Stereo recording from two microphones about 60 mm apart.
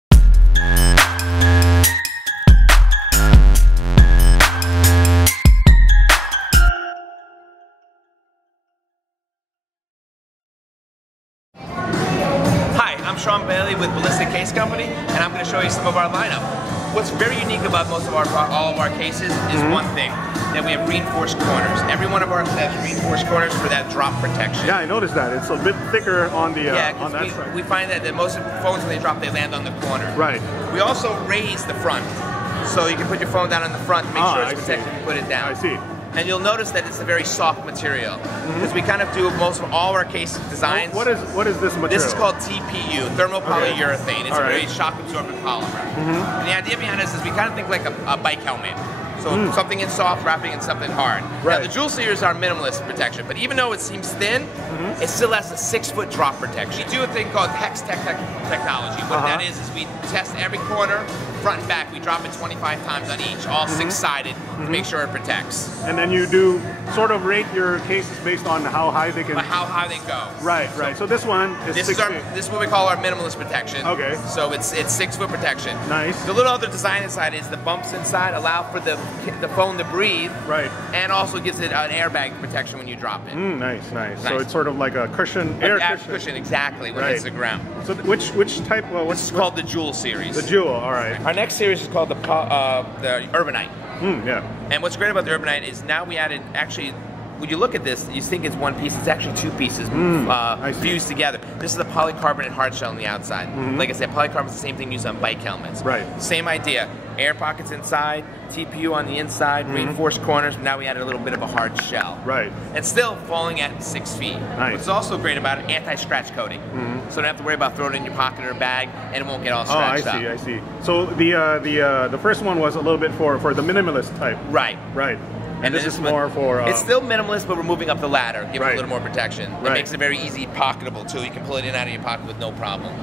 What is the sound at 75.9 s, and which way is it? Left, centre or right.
Speech, left.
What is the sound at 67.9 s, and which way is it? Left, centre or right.
Speech, left.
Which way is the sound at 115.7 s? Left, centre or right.
Left.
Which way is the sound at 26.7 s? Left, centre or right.
Centre.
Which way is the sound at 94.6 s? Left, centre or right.
Centre.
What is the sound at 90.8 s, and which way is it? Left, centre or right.
Speech, left.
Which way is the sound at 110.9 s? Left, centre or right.
Left.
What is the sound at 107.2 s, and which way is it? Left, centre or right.
Speech, left.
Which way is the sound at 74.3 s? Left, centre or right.
Centre.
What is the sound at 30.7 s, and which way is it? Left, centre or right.
Speech, centre.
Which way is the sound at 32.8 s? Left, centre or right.
Centre.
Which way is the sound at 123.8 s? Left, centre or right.
Left.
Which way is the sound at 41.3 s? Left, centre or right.
Left.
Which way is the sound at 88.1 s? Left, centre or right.
Left.